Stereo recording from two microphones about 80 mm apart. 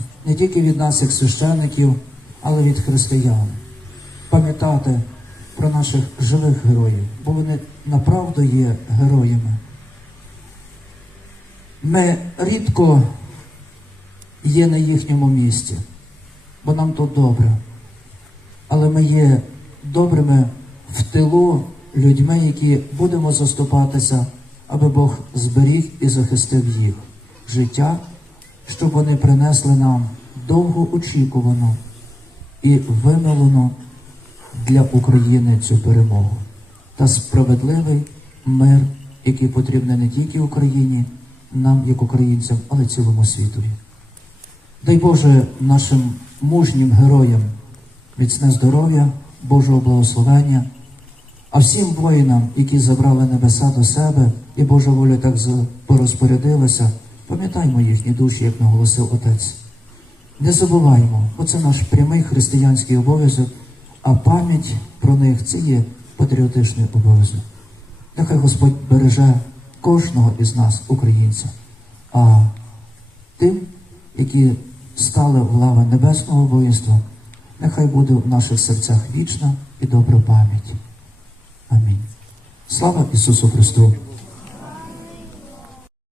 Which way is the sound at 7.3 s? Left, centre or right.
Left.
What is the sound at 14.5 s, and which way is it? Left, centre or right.
Speech, left.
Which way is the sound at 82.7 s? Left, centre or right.
Left.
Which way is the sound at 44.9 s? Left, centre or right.
Left.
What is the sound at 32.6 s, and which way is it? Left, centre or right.
Speech, left.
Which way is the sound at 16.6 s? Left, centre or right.
Left.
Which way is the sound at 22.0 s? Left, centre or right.
Left.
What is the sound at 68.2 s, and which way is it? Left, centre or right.
A man's voice, left.